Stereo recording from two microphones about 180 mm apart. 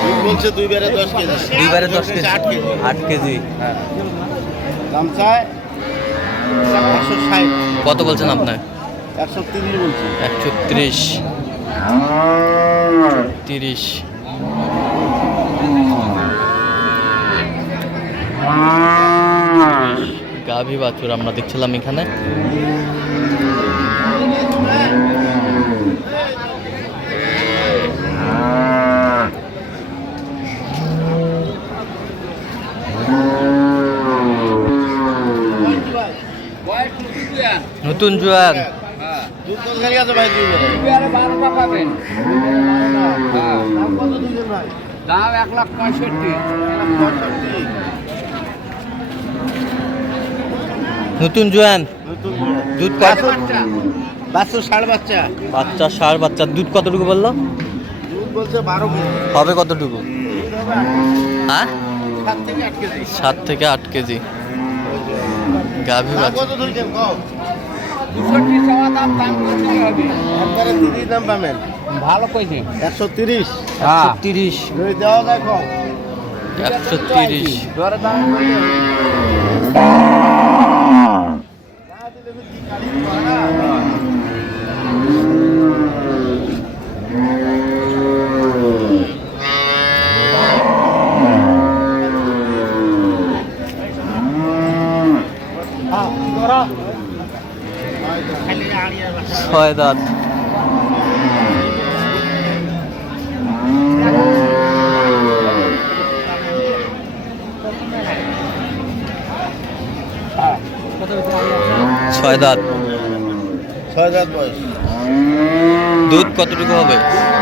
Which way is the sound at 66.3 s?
45° right (ahead or behind).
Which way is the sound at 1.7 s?
15° right (ahead or behind).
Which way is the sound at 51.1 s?
Centre (ahead or behind).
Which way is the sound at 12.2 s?
25° left (ahead or behind).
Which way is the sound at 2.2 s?
35° right (ahead or behind).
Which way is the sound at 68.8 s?
65° right (ahead or behind).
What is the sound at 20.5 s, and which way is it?
Speech, centre (ahead or behind).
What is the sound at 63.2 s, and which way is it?
Speech, 5° right (ahead or behind).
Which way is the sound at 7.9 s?
Centre (ahead or behind).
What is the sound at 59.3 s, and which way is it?
Speech, 15° left (ahead or behind).